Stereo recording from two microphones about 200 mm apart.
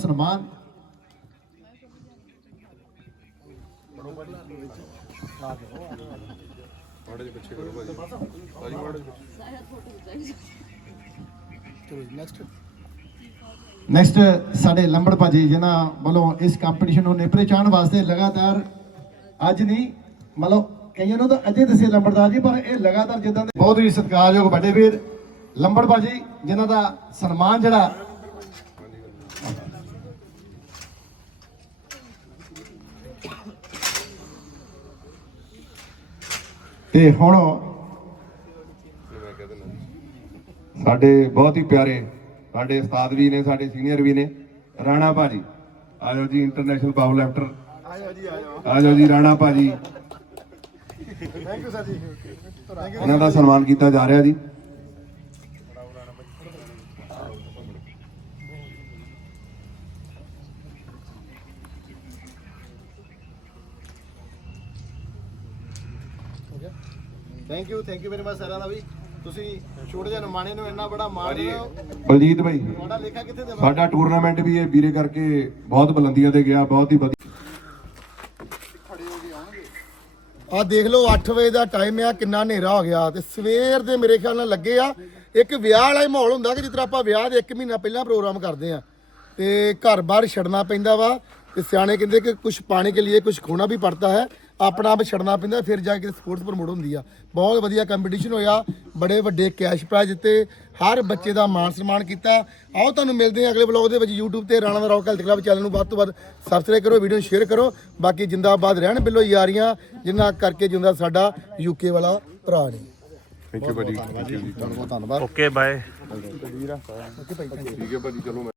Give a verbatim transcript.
ਸਨਮਾਨ ਮਾੜੇ ਜਿਹੇ ਪਿੱਛੇ ਕਰੋ ਭਾਜੀ ਭਾਜੀ ਮਾੜੇ ਜਿਹੇ ਚਲੋ ਨੈਕਸਟ ਨੈਕਸਟ ਸਾਡੇ ਲੰਬੜ ਭਾਜੀ ਜਿਨ੍ਹਾਂ ਵੱਲੋਂ ਇਸ ਕੰਪੀਟੀਸ਼ਨ ਨੂੰ ਨੇਪਰੇ ਚਾਹਣ ਵਾਸਤੇ ਲਗਾਤਾਰ ਅੱਜ ਨਹੀਂ ਮਤਲਬ ਕਈਆਂ ਨੂੰ ਤਾਂ ਅਜੇ ਦੱਸੇ ਲੰਬੜਦਾਰ ਜੀ ਪਰ ਇਹ ਲਗਾਤਾਰ ਜਿੱਦਾਂ ਦੇ ਬਹੁਤ ਹੀ ਸਤਿਕਾਰਯੋਗ ਵੱਡੇ ਵੀਰ ਲੰਬੜ ਭਾਜੀ ਜਿਨ੍ਹਾਂ ਦਾ ਸਨਮਾਨ ਜਿਹੜਾ ਤੇ ਹੁਣ ਸਾਡੇ ਬਹੁਤ ਹੀ ਪਿਆਰੇ ਸਾਡੇ ਉਸਤਾਦ ਵੀ ਨੇ ਸਾਡੇ ਸੀਨੀਅਰ ਵੀ ਨੇ ਰਾਣਾ ਭਾਜੀ ਆਜੋ ਜੀ ਇੰਟਰਨੈਸ਼ਨਲ ਪਾਵਰ ਲਿਫਟਰ ਆਜੋ ਜੀ ਆਜੋ ਆਜੋ ਜੀ ਰਾਣਾ ਭਾਜੀ ਥੈਂਕ ਯੂ ਸਰ ਜੀ ਇਹਨਾਂ ਦਾ ਸਨਮਾਨ ਕੀਤਾ ਜਾ ਰਿਹਾ ਜੀ thank you thank you very much ਸਾਰਿਆਂ ਦਾ ਵੀ ਤੁਸੀਂ ਛੋਟੇ ਜਿਹੇ ਨਮਾਣੇ ਨੂੰ ਇੰਨਾ ਬੜਾ ਮਾਣ ਦਿਓ ਬਲਜੀਤ ਭਾਈ ਤੁਹਾਡਾ ਲੇਖਾ ਕਿੱਥੇ ਦੇਵਾਂ ਸਾਡਾ ਟੂਰਨਾਮੈਂਟ ਵੀ ਇਹ ਵੀਰੇ ਕਰਕੇ ਬਹੁਤ ਬੁਲੰਦੀਆਂ ਤੇ ਗਿਆ ਬਹੁਤ ਹੀ ਵਧੀਆ ਖੜੇ ਹੋ ਕੇ ਆਉਣਗੇ ਆ ਦੇਖ ਲਓ ਅੱਠ ਵਜੇ ਦਾ ਟਾਈਮ ਆ ਕਿੰਨਾ ਹਨੇਰਾ ਹੋ ਗਿਆ ਤੇ ਸਵੇਰ ਦੇ ਮੇਰੇ ਖਿਆਲ ਨਾਲ ਲੱਗੇ ਆ ਇੱਕ ਵਿਆਹ ਵਾਲਾ ਹੀ ਮਾਹੌਲ ਹੁੰਦਾ ਕਿ ਜਿਸ ਤਰ੍ਹਾਂ ਆਪਾਂ ਵਿਆਹ ਦੇ ਇੱਕ ਮਹੀਨਾ ਪਹਿਲਾਂ ਪ੍ਰੋਗਰਾਮ ਕਰਦੇ ਆ ਤੇ ਘਰ ਬਾਹਰ ਛੱਡਣਾ ਪੈਂਦਾ ਵਾ ਤੇ ਸਿਆਣੇ ਕਹਿੰਦੇ ਕਿ ਕੁਝ ਪਾਣੇ ਕੇ ਲਈ ਕੁਝ ਖੋਣਾ ਵੀ ਪੜਦਾ ਹੈ ਆਪਣਾ ਆਪ ਛੱਡਣਾ ਪੈਂਦਾ ਫਿਰ ਜਾ ਕੇ ਸਪੋਰਟਸ ਪ੍ਰਮੋਟ ਹੁੰਦੀ ਆ ਬਹੁਤ ਵਧੀਆ ਕੰਪੀਟੀਸ਼ਨ ਹੋਇਆ ਬੜੇ ਵੱਡੇ ਕੈਸ਼ ਪ੍ਰਾਈਜ਼ ਦਿੱਤੇ ਹਰ ਬੱਚੇ ਦਾ ਮਾਣ ਸਨਮਾਨ ਕੀਤਾ ਆਓ ਤੁਹਾਨੂੰ ਮਿਲਦੇ ਹਾਂ ਅਗਲੇ ਵਲੌਗ ਦੇ ਵਿੱਚ YouTube ਤੇ ਰਾਣਾ ਦਾ ਰੌਕ ਹੈਲਥ ਕਲੱਬ ਚੈਨਲ ਨੂੰ ਵੱਧ ਤੋਂ ਵੱਧ ਸਬਸਕ੍ਰਾਈਬ ਕਰੋ ਵੀਡੀਓ ਨੂੰ ਸ਼ੇਅਰ ਕਰੋ ਬਾਕੀ ਜਿੰਦਾਬਾਦ ਰਹਿਣ ਬਿੱਲੋ ਯਾਰੀਆਂ ਜਿੰਨਾ ਕਰਕੇ ਜਿੰਦਾ ਸਾਡਾ ਯੂਕੇ ਵਾਲਾ ਭਰਾ ਨੇ ਥੈਂਕ ਯੂ ਭਾਜੀ ਬਹੁਤ ਧੰਨਵਾਦ ਓਕੇ ਬਾਏ ਠੀਕ ਹੈ ਭਾਜੀ ਚਲੋ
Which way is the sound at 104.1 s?
5° left (ahead or behind).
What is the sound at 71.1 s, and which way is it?
Speech, centre (ahead or behind).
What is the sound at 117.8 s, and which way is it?
Speech, 25° left (ahead or behind).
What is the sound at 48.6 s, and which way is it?
A man's voice, 45° right (ahead or behind).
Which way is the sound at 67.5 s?
15° right (ahead or behind).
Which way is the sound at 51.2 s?
10° right (ahead or behind).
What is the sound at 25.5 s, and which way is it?
A man's voice, 40° right (ahead or behind).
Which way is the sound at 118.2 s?
Centre (ahead or behind).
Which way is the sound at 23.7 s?
45° right (ahead or behind).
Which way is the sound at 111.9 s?
20° right (ahead or behind).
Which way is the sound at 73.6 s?
35° right (ahead or behind).